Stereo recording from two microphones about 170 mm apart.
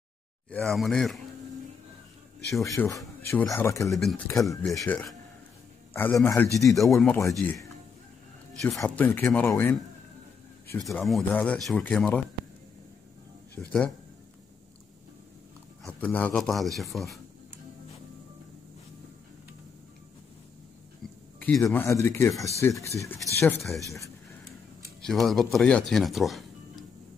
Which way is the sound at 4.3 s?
20° left (ahead or behind).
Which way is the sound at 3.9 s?
Centre (ahead or behind).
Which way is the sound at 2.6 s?
20° left (ahead or behind).